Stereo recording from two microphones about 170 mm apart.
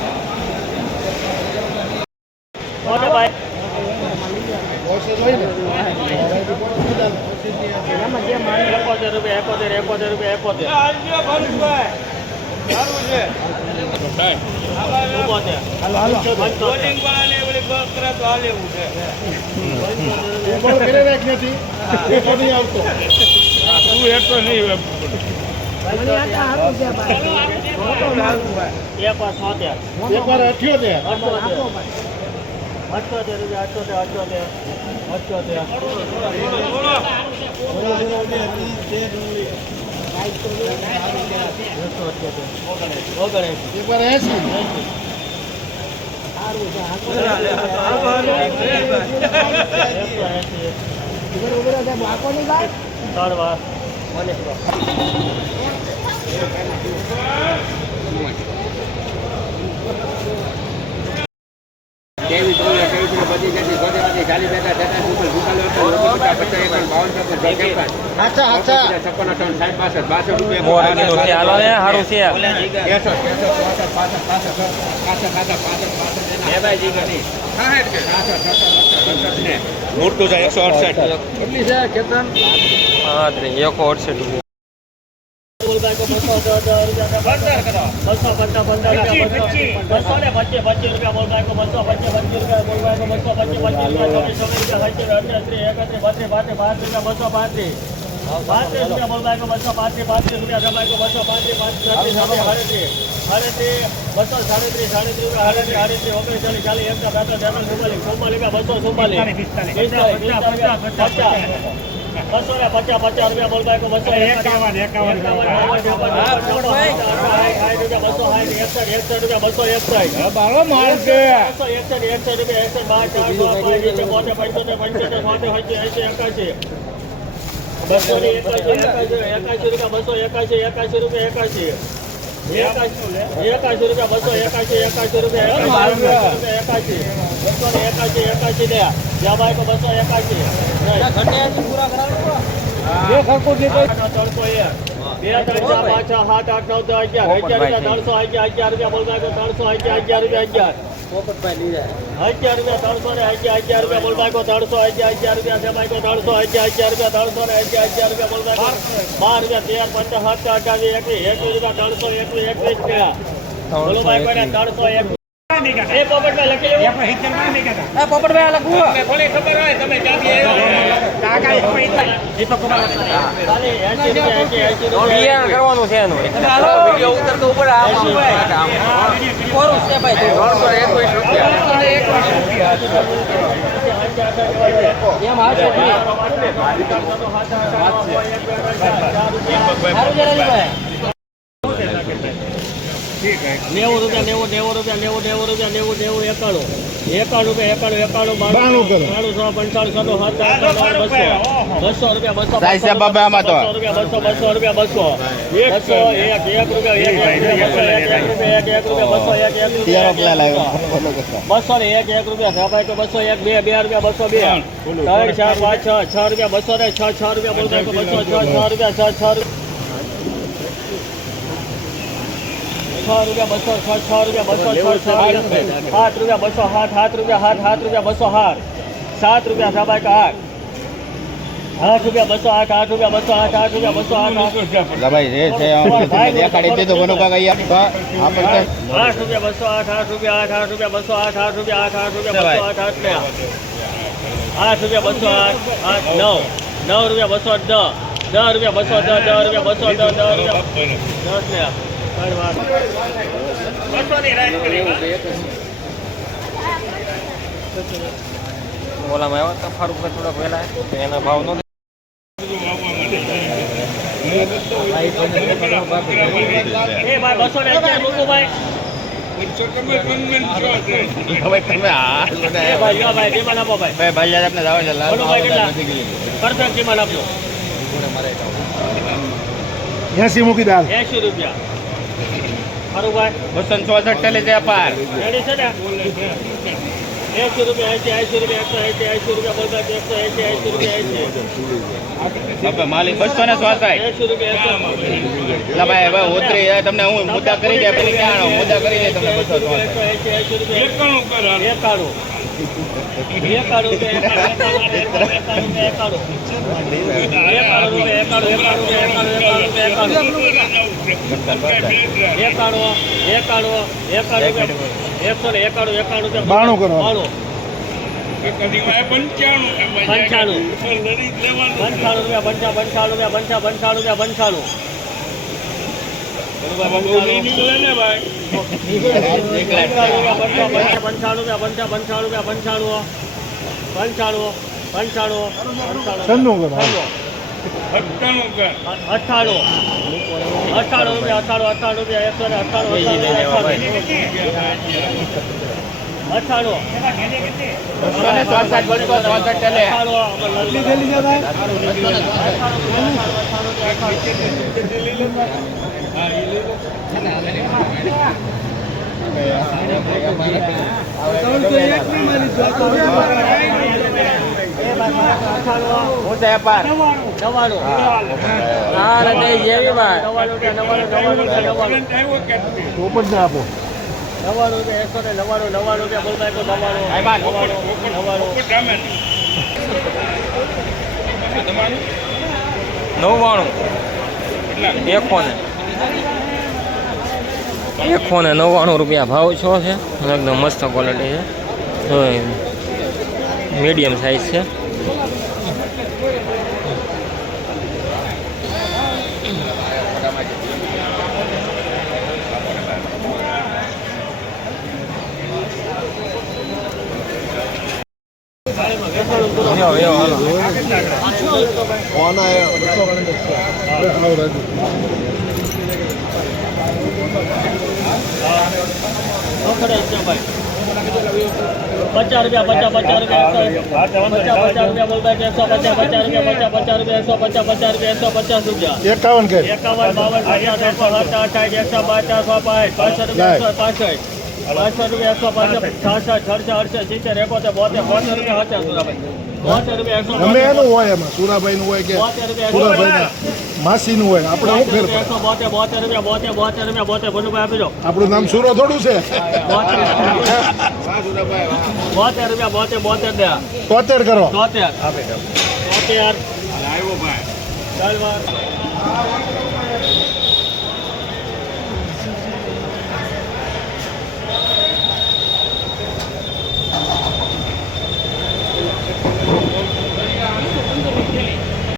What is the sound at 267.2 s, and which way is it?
Speech, 15° left (ahead or behind).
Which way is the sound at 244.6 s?
5° left (ahead or behind).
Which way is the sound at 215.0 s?
30° left (ahead or behind).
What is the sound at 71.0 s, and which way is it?
Speech, 15° right (ahead or behind).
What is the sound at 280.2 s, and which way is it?
Speech, 15° right (ahead or behind).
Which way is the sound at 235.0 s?
35° left (ahead or behind).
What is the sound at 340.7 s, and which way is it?
Speech, 5° left (ahead or behind).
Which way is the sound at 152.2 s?
40° right (ahead or behind).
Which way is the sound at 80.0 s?
60° right (ahead or behind).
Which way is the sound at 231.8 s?
15° left (ahead or behind).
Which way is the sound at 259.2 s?
Centre (ahead or behind).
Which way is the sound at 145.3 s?
60° right (ahead or behind).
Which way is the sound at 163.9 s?
60° right (ahead or behind).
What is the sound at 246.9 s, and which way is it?
Speech, 5° left (ahead or behind).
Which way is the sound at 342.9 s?
10° left (ahead or behind).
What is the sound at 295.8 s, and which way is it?
Speech, 10° left (ahead or behind).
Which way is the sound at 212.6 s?
25° left (ahead or behind).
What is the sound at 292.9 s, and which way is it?
A man's voice, centre (ahead or behind).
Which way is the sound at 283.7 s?
5° left (ahead or behind).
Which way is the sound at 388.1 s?
15° right (ahead or behind).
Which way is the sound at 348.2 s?
5° left (ahead or behind).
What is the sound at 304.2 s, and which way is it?
Speech, 15° left (ahead or behind).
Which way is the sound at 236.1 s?
20° left (ahead or behind).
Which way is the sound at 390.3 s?
10° right (ahead or behind).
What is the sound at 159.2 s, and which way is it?
Speech, 45° right (ahead or behind).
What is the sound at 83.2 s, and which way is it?
Speech, centre (ahead or behind).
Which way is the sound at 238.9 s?
5° left (ahead or behind).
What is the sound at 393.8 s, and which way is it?
Speech, 10° right (ahead or behind).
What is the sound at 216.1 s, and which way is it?
Speech, 20° left (ahead or behind).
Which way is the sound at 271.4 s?
10° left (ahead or behind).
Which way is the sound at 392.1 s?
10° right (ahead or behind).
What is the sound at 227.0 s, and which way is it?
Speech, 15° left (ahead or behind).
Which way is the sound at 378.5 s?
60° right (ahead or behind).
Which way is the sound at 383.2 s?
5° left (ahead or behind).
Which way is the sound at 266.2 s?
50° right (ahead or behind).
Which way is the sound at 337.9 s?
55° right (ahead or behind).